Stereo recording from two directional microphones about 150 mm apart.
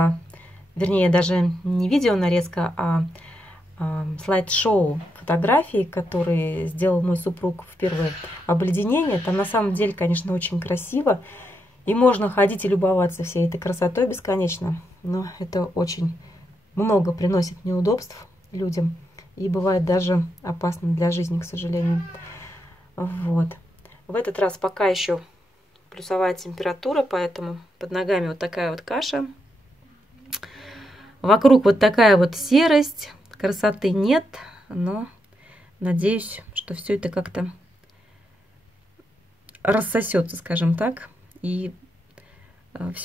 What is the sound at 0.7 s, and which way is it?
Speech, 10° left (ahead or behind).